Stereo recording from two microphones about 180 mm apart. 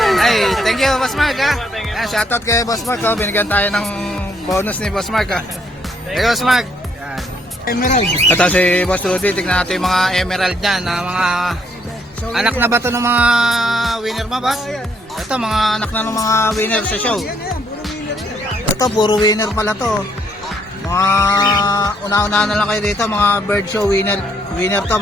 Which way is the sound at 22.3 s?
5° left (ahead or behind).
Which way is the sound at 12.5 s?
15° right (ahead or behind).